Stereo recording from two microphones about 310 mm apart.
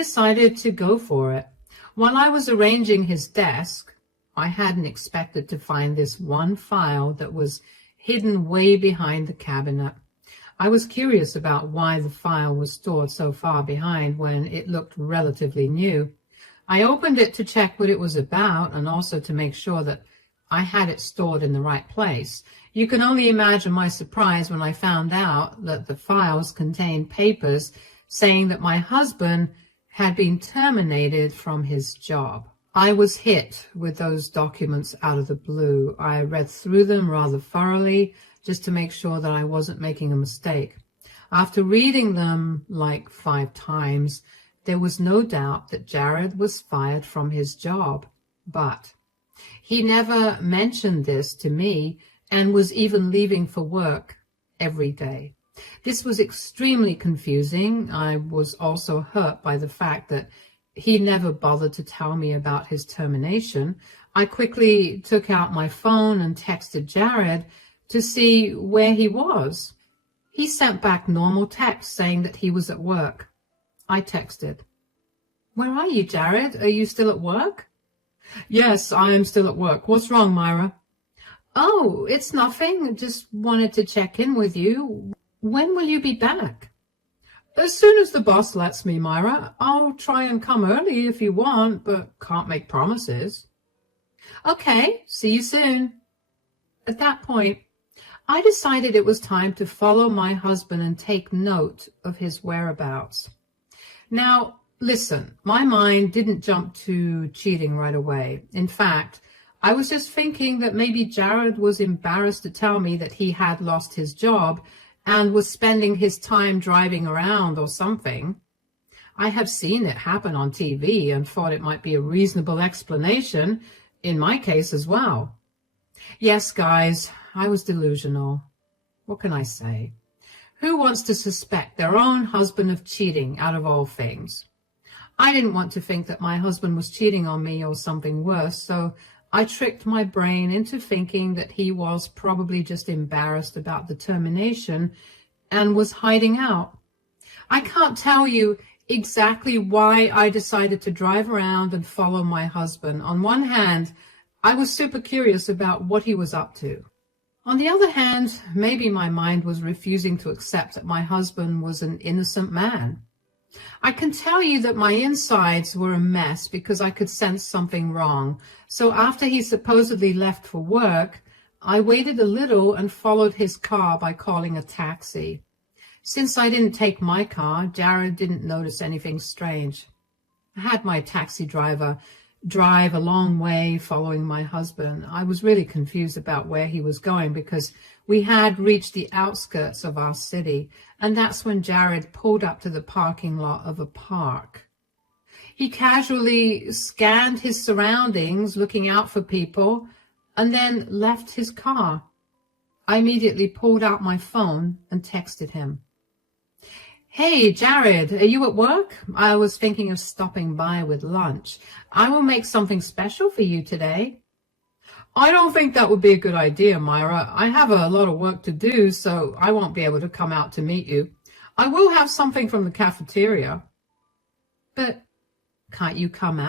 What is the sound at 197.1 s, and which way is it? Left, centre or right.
Speech, left.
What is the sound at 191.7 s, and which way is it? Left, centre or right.
Speech, left.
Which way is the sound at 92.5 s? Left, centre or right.
Left.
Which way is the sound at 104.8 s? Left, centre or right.
Left.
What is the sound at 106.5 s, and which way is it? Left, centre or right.
Speech, left.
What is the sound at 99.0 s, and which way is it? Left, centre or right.
Speech, left.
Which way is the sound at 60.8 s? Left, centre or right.
Left.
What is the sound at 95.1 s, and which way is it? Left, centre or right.
Speech, centre.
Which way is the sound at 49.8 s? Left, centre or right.
Left.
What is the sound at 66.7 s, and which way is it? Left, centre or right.
Speech, left.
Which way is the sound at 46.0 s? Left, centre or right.
Left.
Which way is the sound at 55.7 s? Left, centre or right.
Left.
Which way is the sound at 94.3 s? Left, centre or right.
Left.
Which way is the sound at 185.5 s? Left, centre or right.
Centre.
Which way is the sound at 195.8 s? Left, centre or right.
Left.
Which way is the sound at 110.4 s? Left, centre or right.
Left.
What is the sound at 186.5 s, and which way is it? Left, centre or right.
Speech, left.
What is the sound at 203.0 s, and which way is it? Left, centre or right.
Speech, left.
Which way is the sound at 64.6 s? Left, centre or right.
Left.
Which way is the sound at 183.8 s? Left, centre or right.
Left.